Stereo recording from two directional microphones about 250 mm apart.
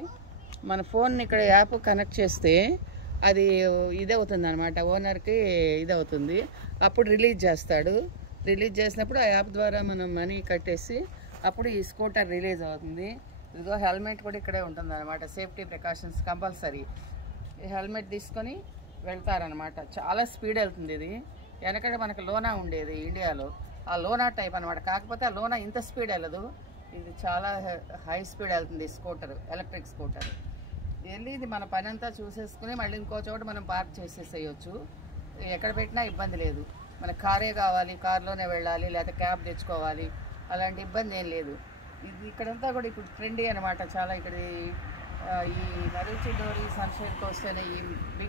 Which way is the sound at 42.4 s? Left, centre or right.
Centre.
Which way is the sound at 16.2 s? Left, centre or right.
Centre.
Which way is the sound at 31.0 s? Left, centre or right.
Centre.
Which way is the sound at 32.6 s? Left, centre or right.
Centre.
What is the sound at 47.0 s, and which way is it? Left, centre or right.
Speech, left.